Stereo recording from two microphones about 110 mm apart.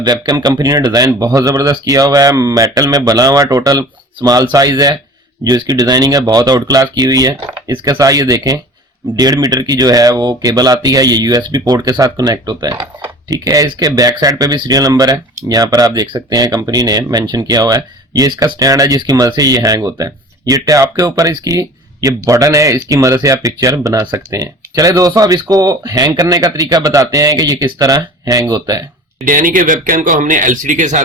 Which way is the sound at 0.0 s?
35° right (ahead or behind).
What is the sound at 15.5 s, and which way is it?
Speech, 35° right (ahead or behind).